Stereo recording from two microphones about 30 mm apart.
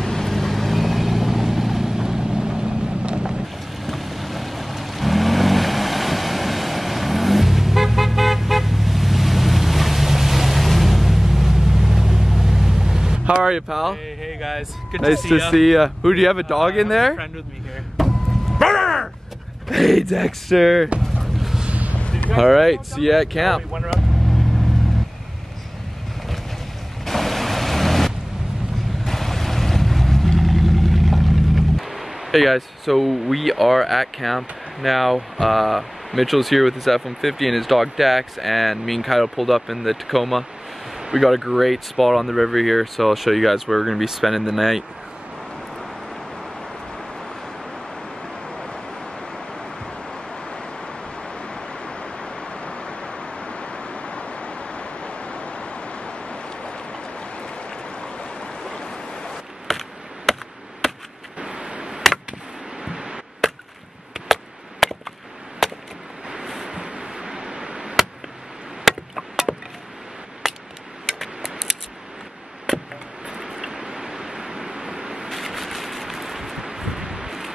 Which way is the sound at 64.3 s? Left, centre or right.
Centre.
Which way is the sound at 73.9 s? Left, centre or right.
Centre.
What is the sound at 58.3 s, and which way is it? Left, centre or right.
Stream, centre.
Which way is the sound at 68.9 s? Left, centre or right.
Centre.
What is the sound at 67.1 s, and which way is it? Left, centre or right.
Vehicle, right.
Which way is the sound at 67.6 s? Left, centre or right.
Right.